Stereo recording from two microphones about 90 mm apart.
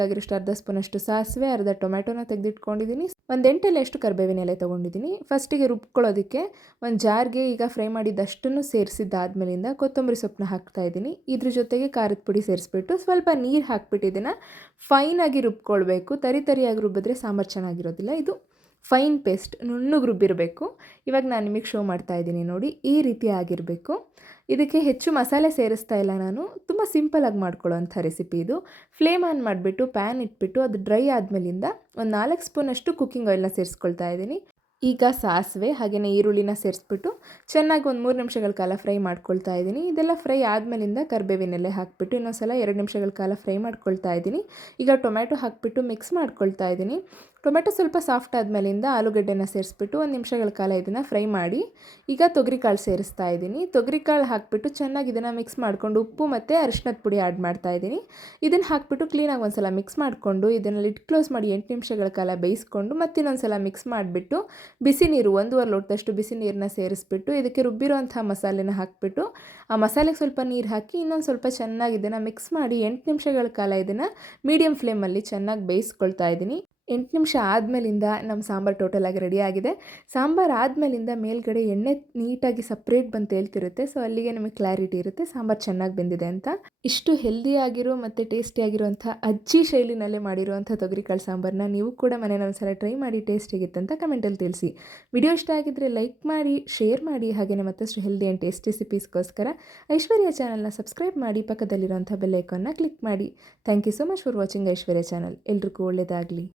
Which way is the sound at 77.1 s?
35° right (ahead or behind).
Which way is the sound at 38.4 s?
40° right (ahead or behind).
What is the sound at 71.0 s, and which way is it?
A woman's voice, 25° right (ahead or behind).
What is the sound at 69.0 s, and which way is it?
Speech, 30° right (ahead or behind).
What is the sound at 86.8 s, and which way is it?
A woman's voice, 55° right (ahead or behind).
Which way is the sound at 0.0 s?
40° right (ahead or behind).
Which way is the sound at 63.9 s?
35° right (ahead or behind).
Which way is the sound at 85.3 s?
35° right (ahead or behind).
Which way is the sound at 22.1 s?
35° right (ahead or behind).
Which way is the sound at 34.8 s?
55° right (ahead or behind).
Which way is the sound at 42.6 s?
35° right (ahead or behind).